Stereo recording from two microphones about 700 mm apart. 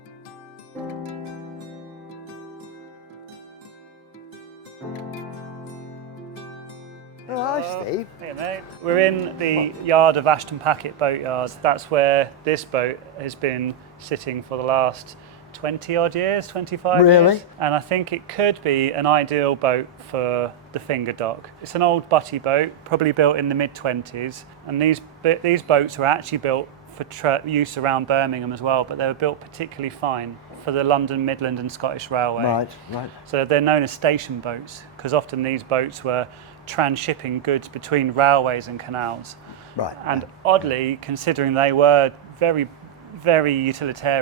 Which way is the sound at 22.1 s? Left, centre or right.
Right.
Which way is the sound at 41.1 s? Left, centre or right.
Right.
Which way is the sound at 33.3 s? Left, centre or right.
Right.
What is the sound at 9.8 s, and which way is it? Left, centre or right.
Speech, right.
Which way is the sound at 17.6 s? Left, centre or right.
Right.